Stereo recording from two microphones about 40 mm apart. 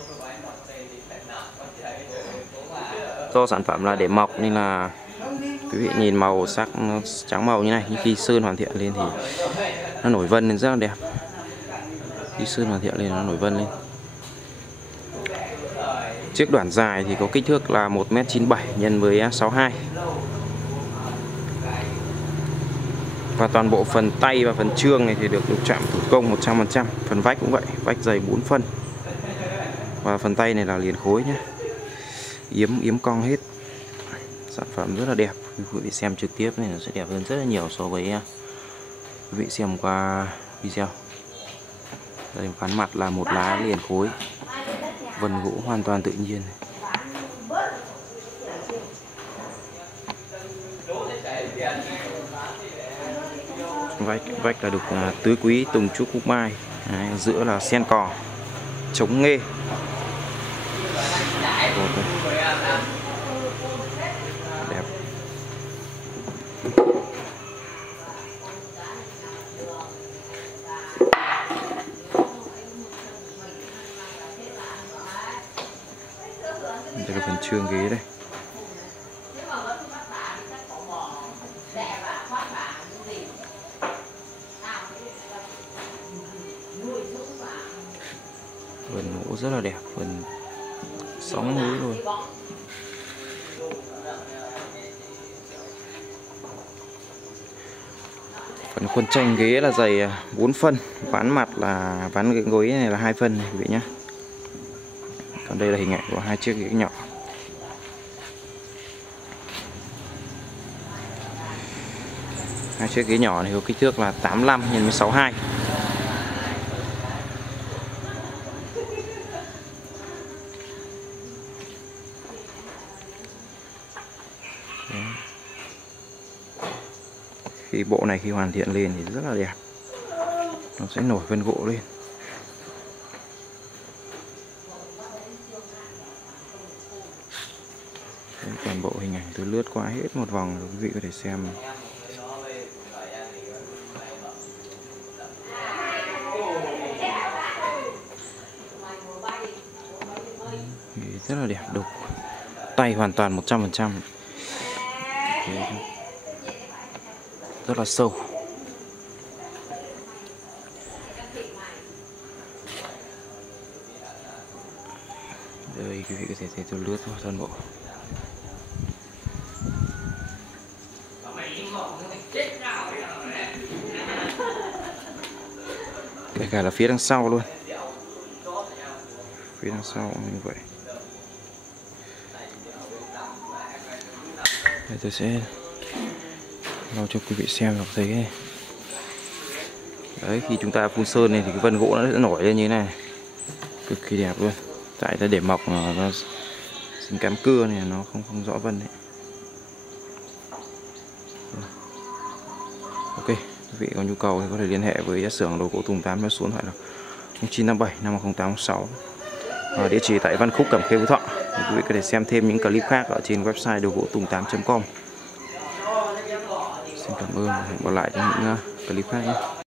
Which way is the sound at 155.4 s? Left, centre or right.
Left.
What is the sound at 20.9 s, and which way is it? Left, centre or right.
Vehicle, left.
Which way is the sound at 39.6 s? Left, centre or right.
Centre.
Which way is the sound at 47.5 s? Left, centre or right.
Left.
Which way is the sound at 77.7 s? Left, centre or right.
Centre.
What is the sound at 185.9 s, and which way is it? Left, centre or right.
Music, right.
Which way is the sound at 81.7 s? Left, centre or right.
Left.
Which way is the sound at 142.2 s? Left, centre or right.
Left.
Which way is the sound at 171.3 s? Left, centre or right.
Centre.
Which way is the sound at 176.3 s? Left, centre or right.
Centre.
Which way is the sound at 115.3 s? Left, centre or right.
Right.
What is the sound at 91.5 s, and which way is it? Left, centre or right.
Speech, left.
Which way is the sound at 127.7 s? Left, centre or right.
Centre.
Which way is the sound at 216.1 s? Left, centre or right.
Centre.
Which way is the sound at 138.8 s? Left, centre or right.
Centre.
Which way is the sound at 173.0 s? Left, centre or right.
Centre.